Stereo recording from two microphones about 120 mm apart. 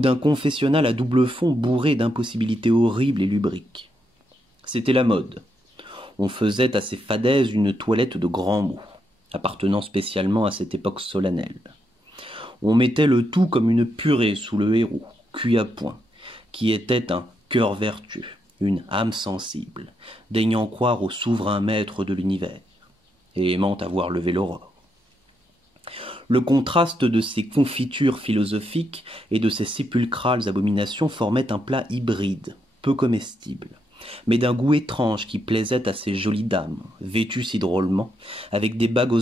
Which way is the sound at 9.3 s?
55° right (ahead or behind).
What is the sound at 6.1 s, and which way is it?
Speech, 40° right (ahead or behind).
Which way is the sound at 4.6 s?
50° right (ahead or behind).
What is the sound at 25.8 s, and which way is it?
Speech, 50° right (ahead or behind).